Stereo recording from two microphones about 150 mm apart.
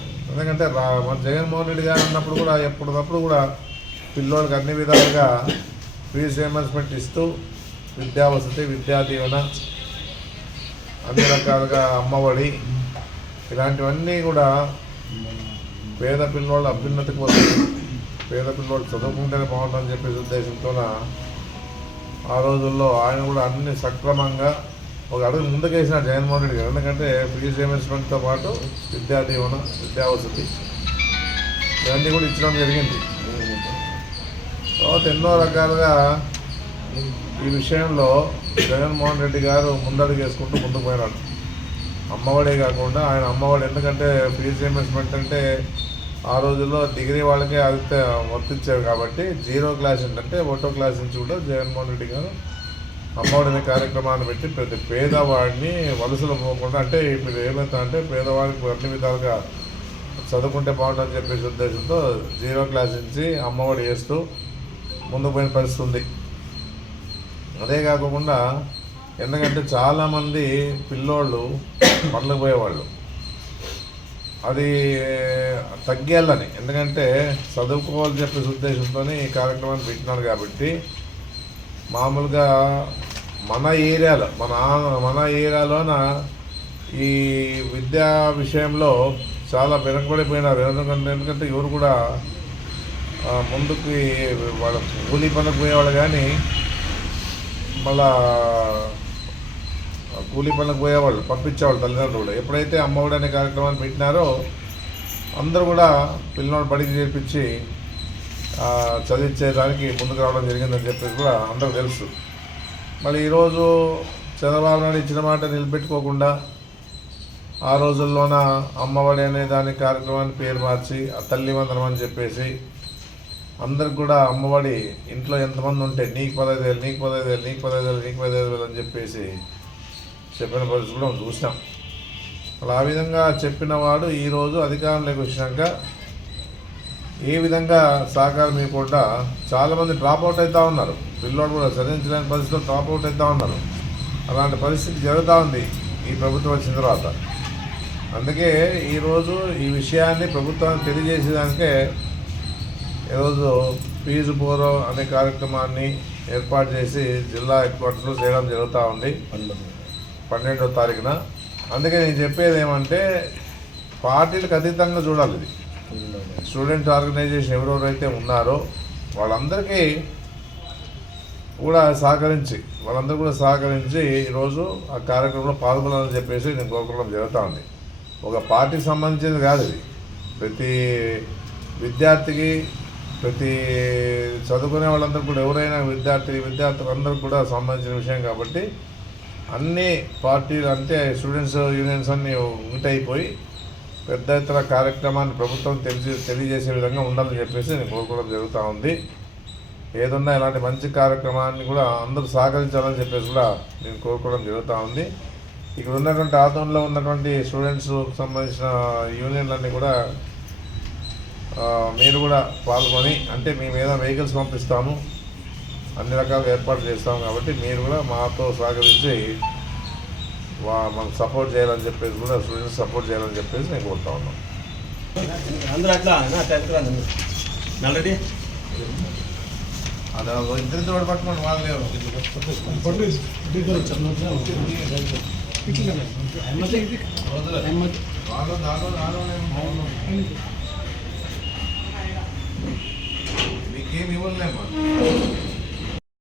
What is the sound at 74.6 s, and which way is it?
A man's voice, 30° right (ahead or behind).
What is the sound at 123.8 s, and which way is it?
A man's voice, 25° right (ahead or behind).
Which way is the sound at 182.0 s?
30° right (ahead or behind).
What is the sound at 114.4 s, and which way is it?
A man's voice, 25° right (ahead or behind).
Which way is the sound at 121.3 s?
30° right (ahead or behind).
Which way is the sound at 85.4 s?
35° right (ahead or behind).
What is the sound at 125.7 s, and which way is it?
A man's voice, 25° right (ahead or behind).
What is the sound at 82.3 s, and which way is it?
A man's voice, 30° right (ahead or behind).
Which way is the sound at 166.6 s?
25° right (ahead or behind).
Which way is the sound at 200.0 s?
30° right (ahead or behind).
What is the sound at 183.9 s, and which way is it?
A man's voice, 25° right (ahead or behind).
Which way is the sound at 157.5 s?
25° right (ahead or behind).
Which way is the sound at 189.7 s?
30° right (ahead or behind).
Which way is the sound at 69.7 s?
25° right (ahead or behind).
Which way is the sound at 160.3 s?
25° right (ahead or behind).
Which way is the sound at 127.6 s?
30° right (ahead or behind).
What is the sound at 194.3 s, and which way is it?
A man's voice, 25° right (ahead or behind).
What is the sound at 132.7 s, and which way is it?
A man's voice, 30° right (ahead or behind).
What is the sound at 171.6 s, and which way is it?
Speech, 20° right (ahead or behind).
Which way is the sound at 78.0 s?
30° right (ahead or behind).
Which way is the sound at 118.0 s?
25° right (ahead or behind).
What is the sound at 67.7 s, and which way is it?
Speech, 25° right (ahead or behind).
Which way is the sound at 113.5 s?
Centre (ahead or behind).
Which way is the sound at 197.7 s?
25° right (ahead or behind).